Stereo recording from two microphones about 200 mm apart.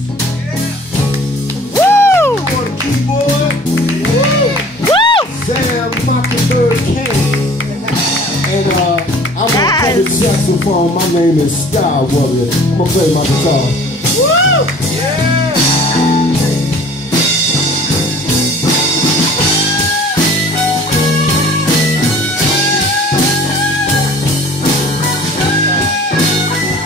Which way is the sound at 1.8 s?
15° left (ahead or behind).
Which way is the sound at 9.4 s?
15° left (ahead or behind).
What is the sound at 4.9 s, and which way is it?
Music, 25° left (ahead or behind).